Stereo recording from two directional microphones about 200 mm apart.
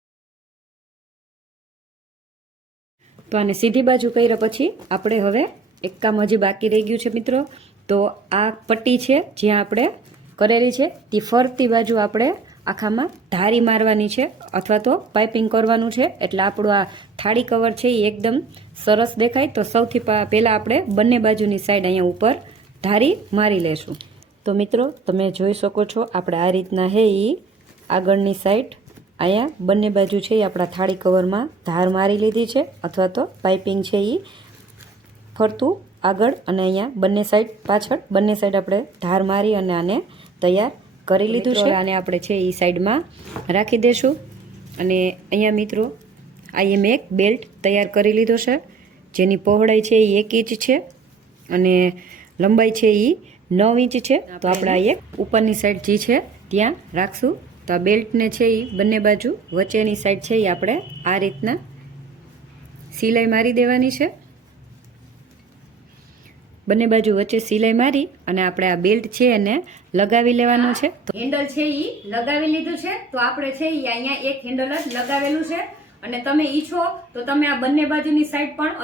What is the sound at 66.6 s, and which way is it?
Speech, 35° right (ahead or behind).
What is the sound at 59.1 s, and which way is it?
Speech, 45° right (ahead or behind).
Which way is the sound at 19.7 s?
30° right (ahead or behind).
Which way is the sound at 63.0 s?
45° right (ahead or behind).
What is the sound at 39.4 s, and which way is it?
A woman's voice, 25° right (ahead or behind).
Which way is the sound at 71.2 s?
10° right (ahead or behind).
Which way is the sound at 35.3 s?
20° right (ahead or behind).